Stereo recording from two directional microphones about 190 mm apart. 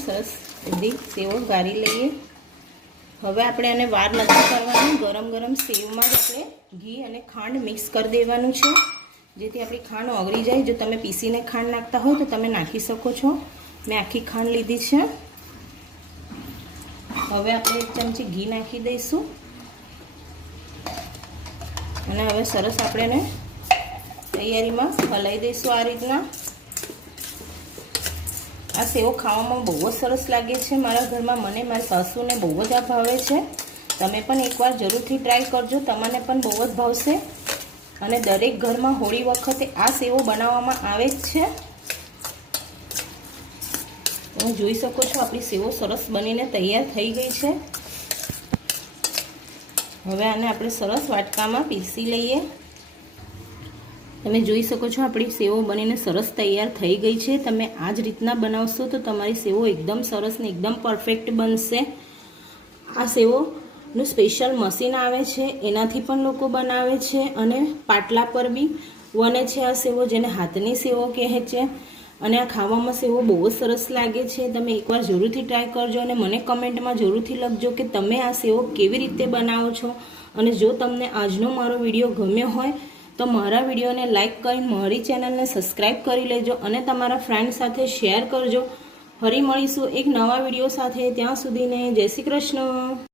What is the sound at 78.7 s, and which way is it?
Speech, 30° right (ahead or behind).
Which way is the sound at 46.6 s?
40° right (ahead or behind).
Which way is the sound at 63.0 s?
25° right (ahead or behind).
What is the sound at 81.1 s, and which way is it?
A woman's voice, 30° right (ahead or behind).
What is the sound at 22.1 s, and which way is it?
A woman's voice, 50° right (ahead or behind).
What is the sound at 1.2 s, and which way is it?
A woman's voice, 45° right (ahead or behind).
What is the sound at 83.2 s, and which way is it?
A woman's voice, 30° right (ahead or behind).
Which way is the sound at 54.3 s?
20° right (ahead or behind).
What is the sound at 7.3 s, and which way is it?
A woman's voice, 45° right (ahead or behind).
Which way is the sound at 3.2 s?
45° right (ahead or behind).